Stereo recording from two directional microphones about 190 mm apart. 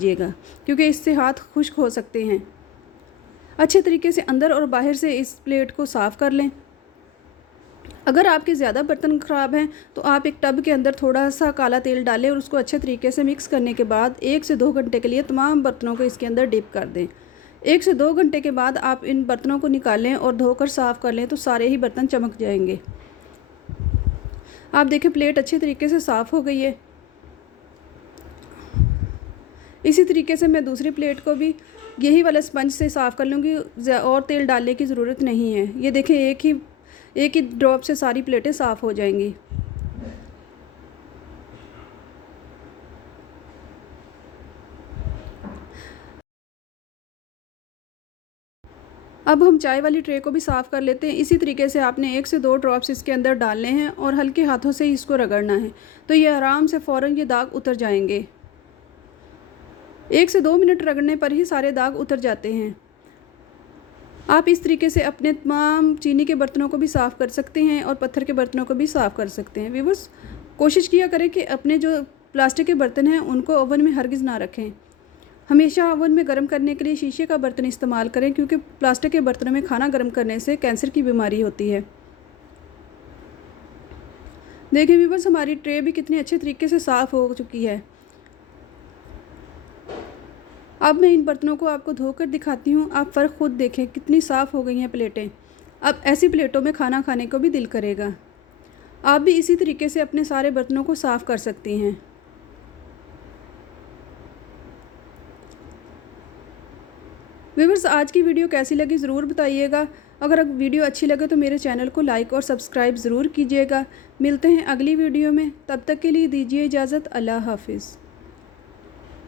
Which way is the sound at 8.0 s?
45° left (ahead or behind).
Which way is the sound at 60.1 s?
50° left (ahead or behind).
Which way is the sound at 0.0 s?
45° left (ahead or behind).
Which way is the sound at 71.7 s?
45° left (ahead or behind).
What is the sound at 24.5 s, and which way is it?
A woman's voice, 45° left (ahead or behind).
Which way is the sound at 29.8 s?
45° left (ahead or behind).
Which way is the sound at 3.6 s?
45° left (ahead or behind).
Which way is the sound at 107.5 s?
45° left (ahead or behind).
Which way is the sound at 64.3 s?
50° left (ahead or behind).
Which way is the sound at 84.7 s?
45° left (ahead or behind).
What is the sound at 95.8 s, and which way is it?
A woman's voice, 45° left (ahead or behind).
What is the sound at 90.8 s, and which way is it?
A woman's voice, 45° left (ahead or behind).